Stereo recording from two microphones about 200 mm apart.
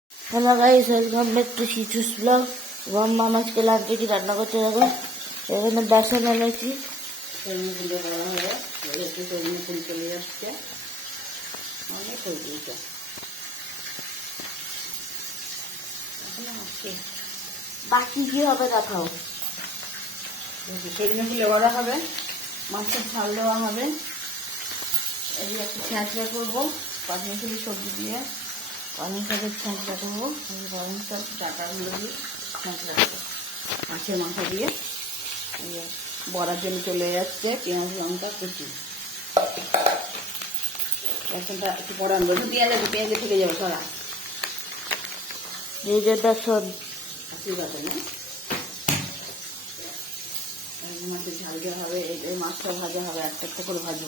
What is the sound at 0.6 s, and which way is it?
A woman's voice, 40° right (ahead or behind).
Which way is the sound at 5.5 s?
10° right (ahead or behind).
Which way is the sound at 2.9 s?
25° right (ahead or behind).